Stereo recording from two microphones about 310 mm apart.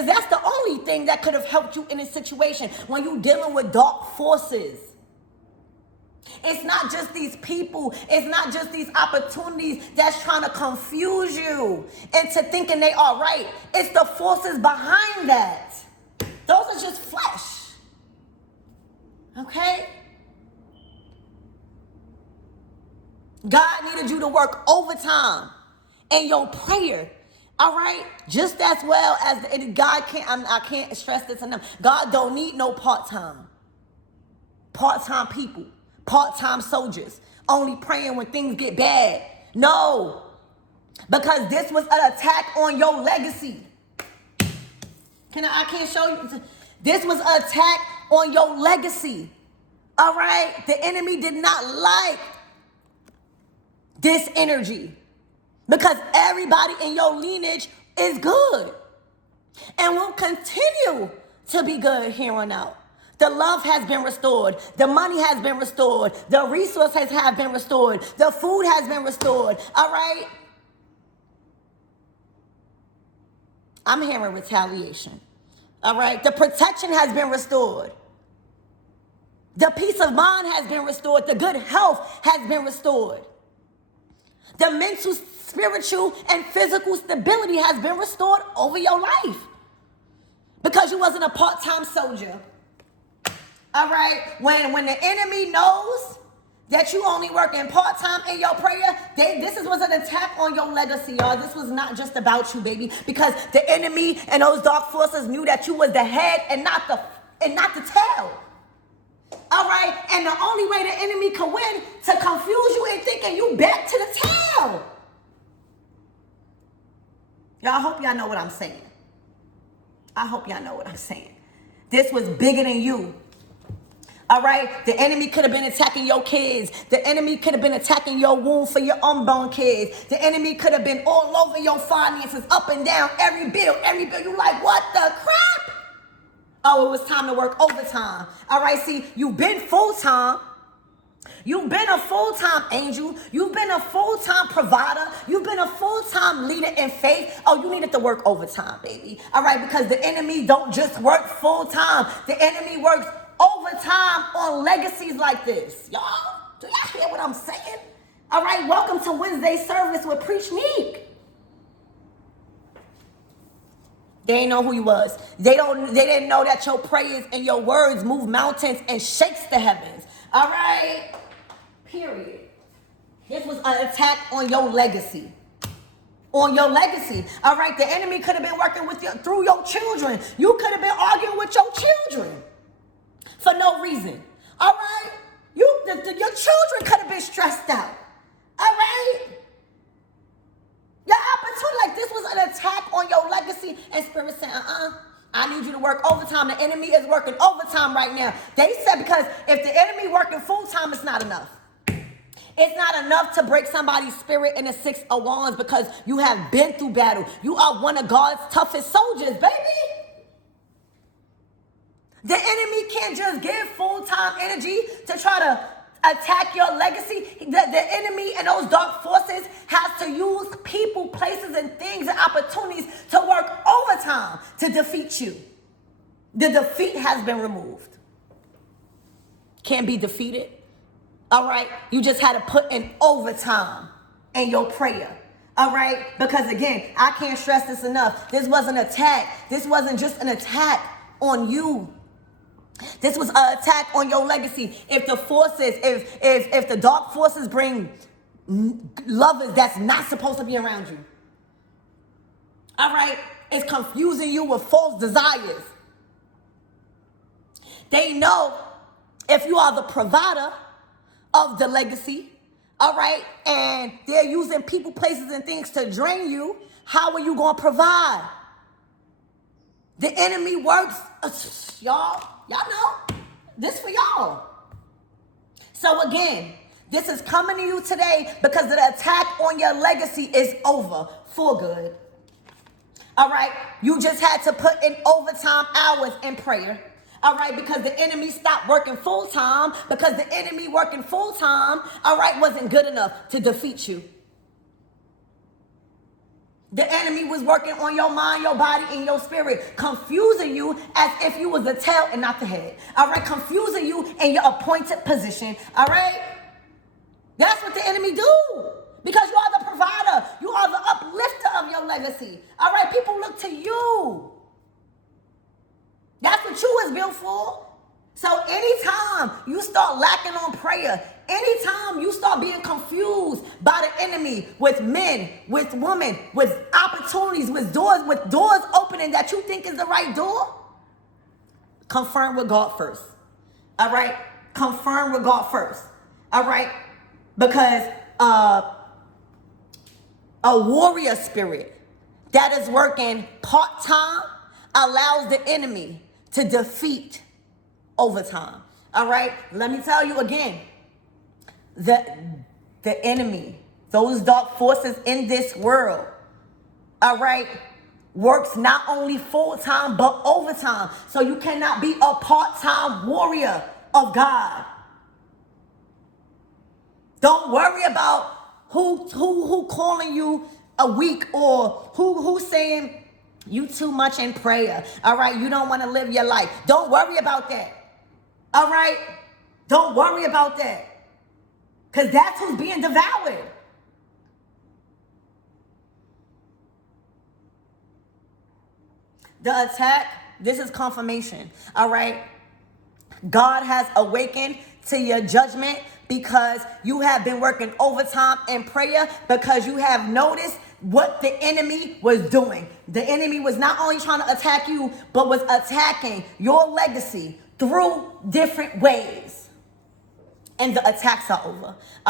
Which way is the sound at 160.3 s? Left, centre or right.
Centre.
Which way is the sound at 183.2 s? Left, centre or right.
Centre.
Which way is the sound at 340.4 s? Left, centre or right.
Centre.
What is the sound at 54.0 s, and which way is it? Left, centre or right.
A woman's voice, centre.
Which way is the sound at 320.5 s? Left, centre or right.
Centre.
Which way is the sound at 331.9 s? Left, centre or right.
Centre.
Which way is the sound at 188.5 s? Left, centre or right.
Centre.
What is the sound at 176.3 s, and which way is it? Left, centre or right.
A man's voice, centre.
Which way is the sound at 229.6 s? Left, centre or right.
Centre.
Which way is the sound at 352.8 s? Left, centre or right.
Centre.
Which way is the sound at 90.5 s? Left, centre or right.
Centre.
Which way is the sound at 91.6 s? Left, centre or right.
Centre.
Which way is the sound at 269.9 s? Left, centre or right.
Centre.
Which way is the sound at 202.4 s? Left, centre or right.
Centre.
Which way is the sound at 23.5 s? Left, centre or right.
Centre.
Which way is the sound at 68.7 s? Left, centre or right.
Centre.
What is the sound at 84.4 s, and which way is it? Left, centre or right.
A man's voice, centre.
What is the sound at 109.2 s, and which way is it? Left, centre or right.
Speech, centre.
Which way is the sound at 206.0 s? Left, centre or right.
Centre.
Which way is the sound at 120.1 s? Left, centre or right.
Centre.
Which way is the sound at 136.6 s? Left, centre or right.
Centre.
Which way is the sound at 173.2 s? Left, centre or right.
Centre.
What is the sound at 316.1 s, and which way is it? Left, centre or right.
A woman's voice, centre.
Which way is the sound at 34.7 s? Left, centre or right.
Centre.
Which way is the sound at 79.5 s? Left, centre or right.
Centre.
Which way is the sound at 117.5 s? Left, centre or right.
Centre.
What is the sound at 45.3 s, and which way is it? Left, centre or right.
A woman's voice, centre.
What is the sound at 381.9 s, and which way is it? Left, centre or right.
Hoot, centre.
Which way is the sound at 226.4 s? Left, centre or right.
Centre.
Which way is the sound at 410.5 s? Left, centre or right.
Centre.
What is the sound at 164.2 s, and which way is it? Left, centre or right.
A man's voice, centre.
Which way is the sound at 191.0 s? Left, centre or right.
Centre.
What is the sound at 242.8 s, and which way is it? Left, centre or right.
Speech, centre.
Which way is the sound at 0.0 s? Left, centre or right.
Centre.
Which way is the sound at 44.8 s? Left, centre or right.
Centre.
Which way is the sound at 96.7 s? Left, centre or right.
Centre.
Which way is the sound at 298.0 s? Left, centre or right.
Centre.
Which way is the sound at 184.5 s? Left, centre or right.
Centre.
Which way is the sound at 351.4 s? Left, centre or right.
Centre.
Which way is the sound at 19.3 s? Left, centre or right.
Centre.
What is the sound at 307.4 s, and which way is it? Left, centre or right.
Speech, centre.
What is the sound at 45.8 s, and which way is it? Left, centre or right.
A woman's voice, centre.